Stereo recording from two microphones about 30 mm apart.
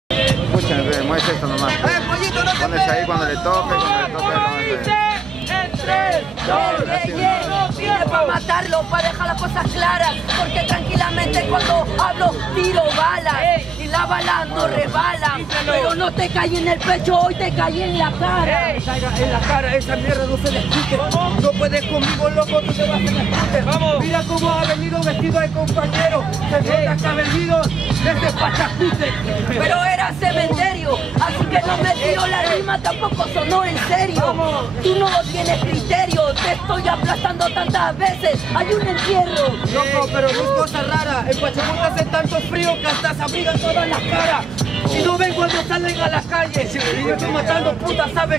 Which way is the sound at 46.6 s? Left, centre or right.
Centre.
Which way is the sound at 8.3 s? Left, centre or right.
Centre.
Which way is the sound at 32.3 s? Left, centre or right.
Centre.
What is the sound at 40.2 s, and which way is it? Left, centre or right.
Speech, centre.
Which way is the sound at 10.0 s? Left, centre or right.
Centre.